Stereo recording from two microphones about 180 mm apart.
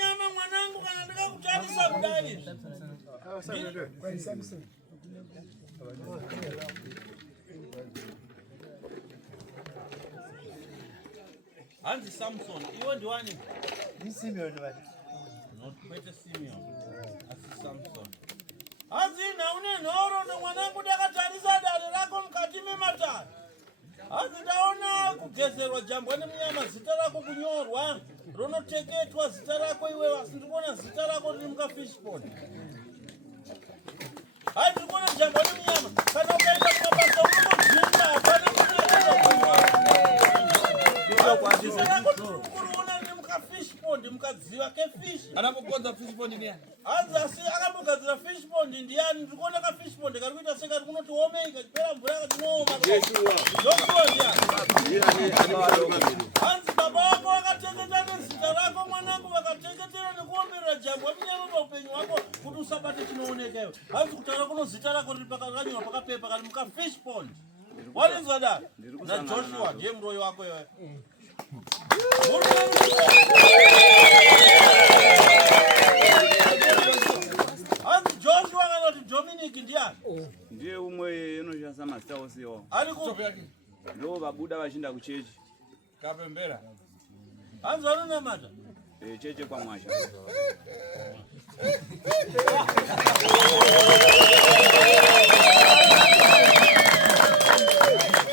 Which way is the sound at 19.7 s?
25° right (ahead or behind).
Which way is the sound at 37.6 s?
50° left (ahead or behind).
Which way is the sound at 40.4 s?
55° left (ahead or behind).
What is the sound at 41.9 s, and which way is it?
A man's voice, 25° right (ahead or behind).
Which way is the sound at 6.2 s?
65° right (ahead or behind).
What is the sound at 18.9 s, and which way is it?
Speech, 25° right (ahead or behind).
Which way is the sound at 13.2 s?
65° right (ahead or behind).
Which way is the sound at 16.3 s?
65° right (ahead or behind).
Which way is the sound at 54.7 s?
55° left (ahead or behind).